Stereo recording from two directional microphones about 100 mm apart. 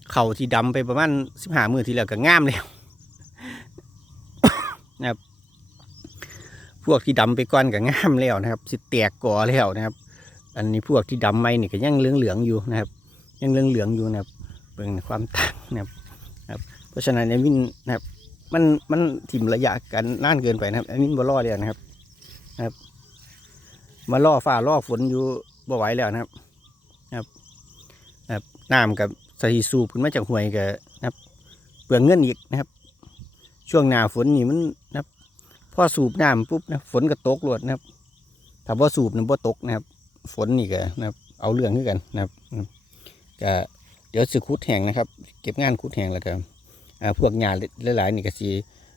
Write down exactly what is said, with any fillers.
เขาที่ดำไปประมาณสิบห้ามือที่แล้วก็งามแล้วนะครับพวกที่ดำไปก่อนก็งามแล้วนะครับสิแตกก่อแล้วนะครับอันนี้พวกที่ดำไม่นี่ก็ยังเหลืองเหลืองอยู่นะครับยังเหลืองเหลืองอยู่นะครับเป็นความต่างนะครับเพราะฉะนั้นไอ้มินนะครับมันมันถิ่มระยะกันนานเกินไปนะครับไอ้มินบ่ล่อเลยนะครับนะครับมาล่อฟ้าล่อฝนอยู่บ่ไหวแล้วนะครับนะครับนะครับน้ำกับใส่สูบขึ้นมาจากห้วยกับนะครับเปลืองเงินอีกนะครับช่วงหน้าฝนนี่มันนะครับพอสูบน้ำปุ๊บนะฝนก็ตกรวดนะครับถ้าพอสูบน้ำพอตกนะครับฝนนี่ก็นะครับเอาเรื่องขึ้นกันนะครับก็เดี๋ยวสิคุดแห้งนะครับเก็บงานคุดแห้งแล้วก็พวกหญ้าหลายๆนี่ก็สิ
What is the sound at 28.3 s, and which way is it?
Speech, centre (ahead or behind).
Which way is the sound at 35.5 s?
15° left (ahead or behind).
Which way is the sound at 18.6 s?
30° left (ahead or behind).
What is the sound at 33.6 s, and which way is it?
Speech, 30° left (ahead or behind).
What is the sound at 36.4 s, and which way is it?
Speech, 25° left (ahead or behind).